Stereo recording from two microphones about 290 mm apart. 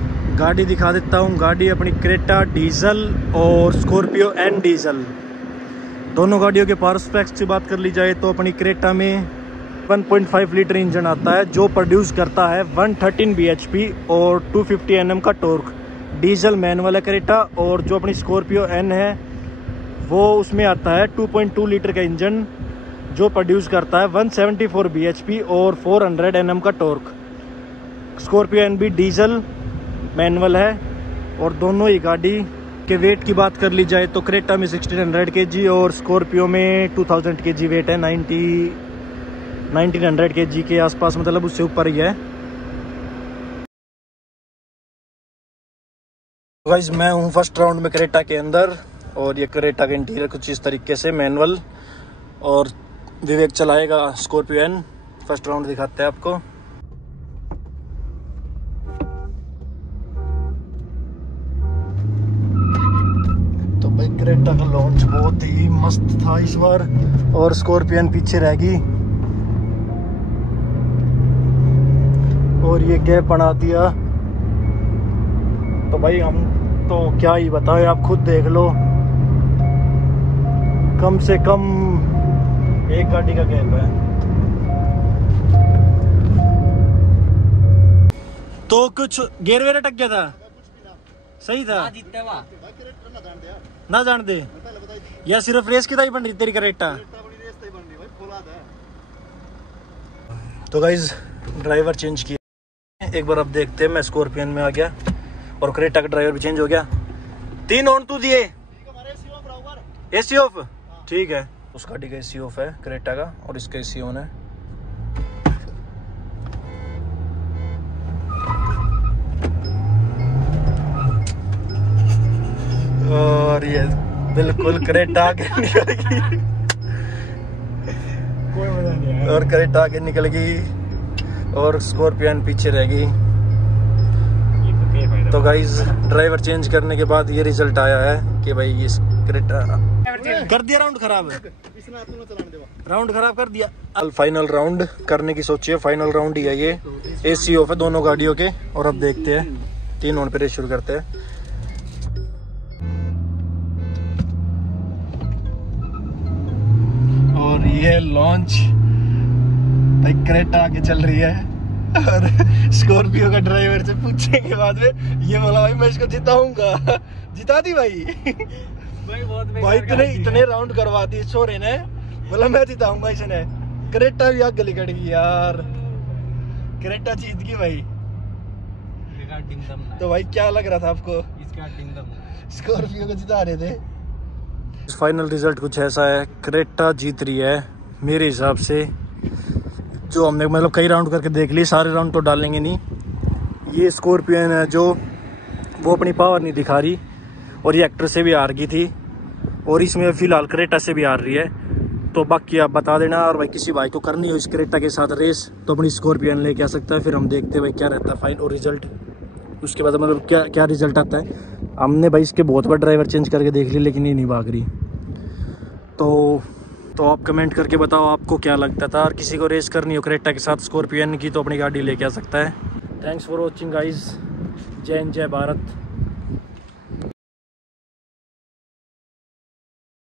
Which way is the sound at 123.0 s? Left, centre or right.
Centre.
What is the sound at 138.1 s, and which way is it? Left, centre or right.
Speech, centre.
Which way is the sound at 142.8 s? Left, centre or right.
Right.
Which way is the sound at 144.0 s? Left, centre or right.
Centre.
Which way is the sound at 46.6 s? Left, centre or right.
Centre.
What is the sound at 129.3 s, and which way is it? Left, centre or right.
Speech, centre.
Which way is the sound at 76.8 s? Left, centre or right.
Centre.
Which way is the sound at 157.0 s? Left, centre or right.
Centre.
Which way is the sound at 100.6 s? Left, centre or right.
Centre.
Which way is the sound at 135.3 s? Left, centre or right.
Centre.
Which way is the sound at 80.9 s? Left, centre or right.
Centre.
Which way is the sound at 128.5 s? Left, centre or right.
Centre.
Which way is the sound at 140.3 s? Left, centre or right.
Right.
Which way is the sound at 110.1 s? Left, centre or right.
Centre.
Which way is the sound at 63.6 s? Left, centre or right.
Centre.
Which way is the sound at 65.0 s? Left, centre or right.
Centre.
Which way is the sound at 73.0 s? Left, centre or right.
Centre.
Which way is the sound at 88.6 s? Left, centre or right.
Right.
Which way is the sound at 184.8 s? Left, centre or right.
Centre.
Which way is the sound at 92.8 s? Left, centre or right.
Centre.